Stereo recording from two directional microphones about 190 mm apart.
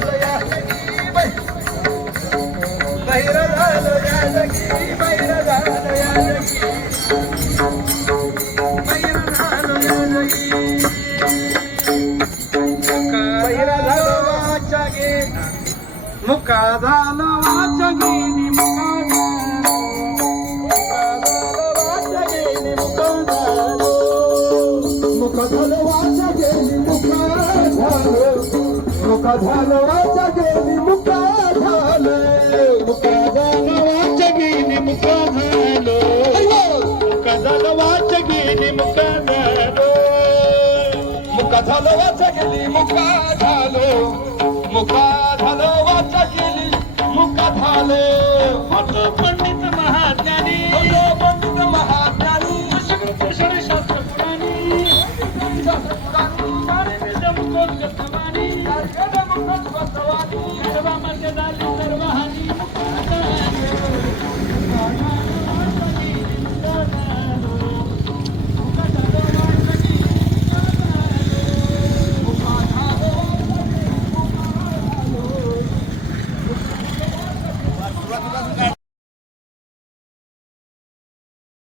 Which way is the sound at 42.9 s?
55° left (ahead or behind).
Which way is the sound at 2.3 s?
15° right (ahead or behind).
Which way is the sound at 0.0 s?
20° right (ahead or behind).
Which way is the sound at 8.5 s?
10° right (ahead or behind).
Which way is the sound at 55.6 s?
30° left (ahead or behind).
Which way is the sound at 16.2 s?
15° right (ahead or behind).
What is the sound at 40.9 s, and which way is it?
Music, 40° left (ahead or behind).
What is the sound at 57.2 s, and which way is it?
Music, 25° left (ahead or behind).